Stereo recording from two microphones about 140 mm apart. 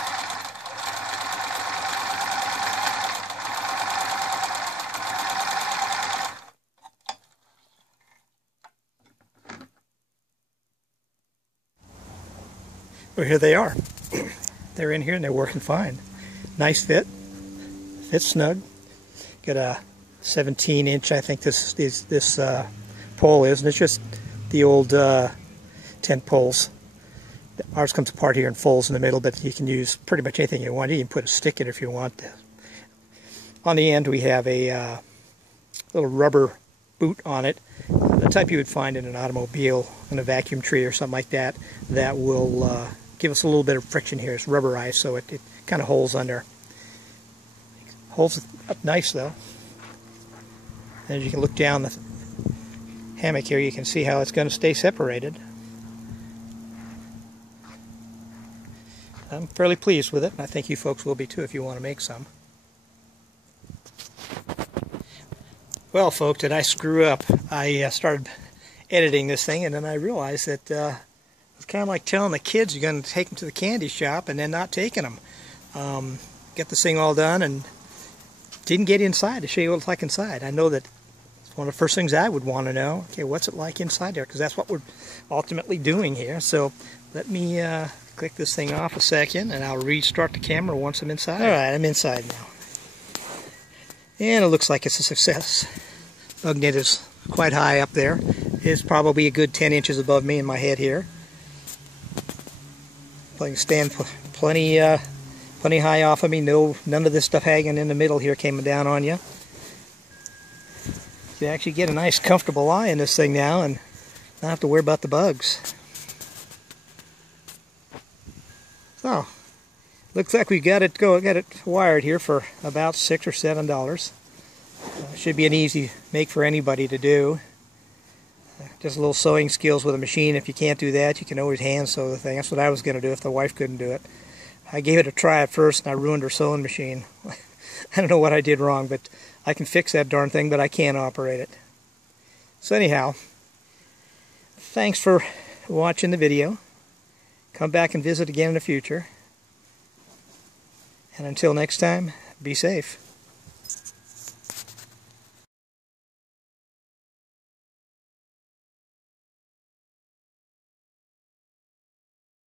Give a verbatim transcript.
Well, here they are. They're in here and they're working fine. Nice fit. Fits snug. Got a seventeen inch, I think this this, this uh, pole is, and it's just the old uh, tent poles. Ours comes apart here and folds in the middle, but you can use pretty much anything you want. You can put a stick in if you want to. On the end we have a uh, little rubber boot on it, the type you would find in an automobile, in a vacuum tree or something like that, that will uh, give us a little bit of friction here. It's rubberized, so it, it kind of holds under. Holds it up nice though. And as you can look down the hammock here, you can see how it's going to stay separated. I'm fairly pleased with it, and I think you folks will be too if you want to make some. Well, folks, did I screw up? I uh, started editing this thing, and then I realized that uh, it's kind of like telling the kids you're going to take them to the candy shop and then not taking them. Um, get this thing all done and didn't get inside to show you what it's like inside. I know that it's one of the first things I would want to know. Okay, what's it like inside there? Because that's what we're ultimately doing here. So let me uh, click this thing off a second, and I'll restart the camera once I'm inside. All right, I'm inside now. And it looks like it's a success. Bug net is quite high up there. It's probably a good ten inches above me in my head here. I can stand plenty, uh, plenty high off of me. No, none of this stuff hanging in the middle here came down on you. You actually get a nice, comfortable lie in this thing now, and not have to worry about the bugs. So, looks like we got it go, got it wired here for about six or seven dollars. Uh, should be an easy make for anybody to do. Uh, just a little sewing skills with a machine. If you can't do that, you can always hand sew the thing. That's what I was going to do if the wife couldn't do it. I gave it a try at first, and I ruined her sewing machine. I don't know what I did wrong, but I can fix that darn thing, but I can't operate it. So anyhow, thanks for watching the video. Come back and visit again in the future. And until next time, be safe.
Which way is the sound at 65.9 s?
5° right (ahead or behind).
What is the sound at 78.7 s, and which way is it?
Speech, centre (ahead or behind).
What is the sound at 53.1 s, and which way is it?
Speech, centre (ahead or behind).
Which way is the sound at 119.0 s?
5° right (ahead or behind).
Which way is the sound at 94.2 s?
Centre (ahead or behind).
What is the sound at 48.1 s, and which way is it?
Speech, 20° right (ahead or behind).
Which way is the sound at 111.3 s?
5° left (ahead or behind).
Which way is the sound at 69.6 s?
Centre (ahead or behind).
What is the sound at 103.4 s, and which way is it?
Speech, 5° right (ahead or behind).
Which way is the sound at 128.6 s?
5° right (ahead or behind).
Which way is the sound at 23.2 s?
15° right (ahead or behind).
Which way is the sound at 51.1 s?
10° right (ahead or behind).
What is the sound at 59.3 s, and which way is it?
Speech, 10° right (ahead or behind).